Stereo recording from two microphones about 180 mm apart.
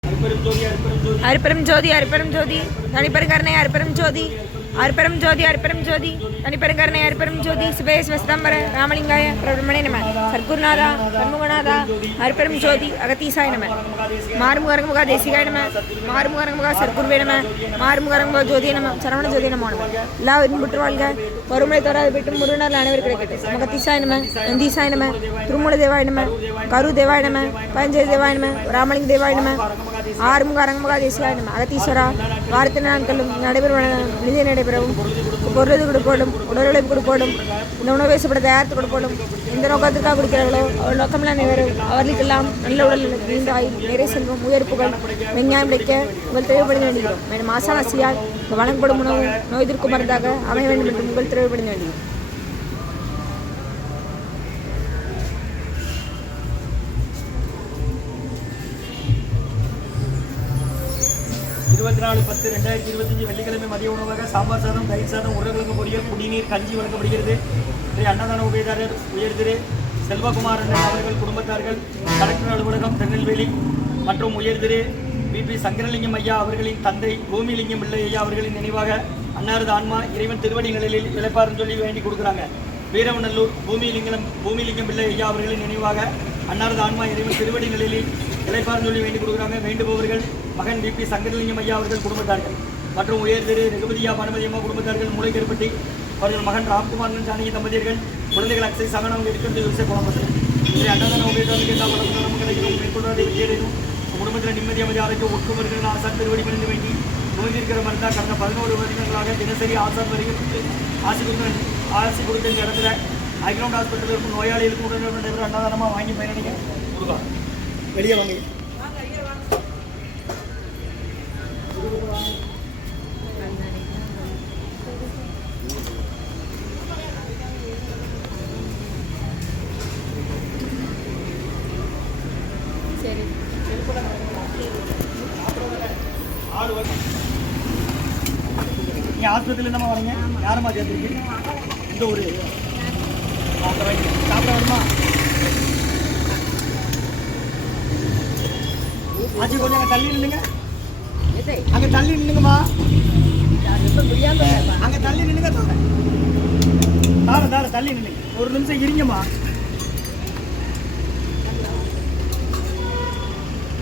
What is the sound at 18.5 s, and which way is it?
A woman's voice, 15° right (ahead or behind).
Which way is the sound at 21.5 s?
5° left (ahead or behind).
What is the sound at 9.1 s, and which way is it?
Speech, centre (ahead or behind).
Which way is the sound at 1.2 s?
10° right (ahead or behind).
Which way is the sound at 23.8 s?
5° left (ahead or behind).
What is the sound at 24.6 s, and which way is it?
A woman's voice, 10° right (ahead or behind).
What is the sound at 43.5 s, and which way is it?
A woman's voice, 20° right (ahead or behind).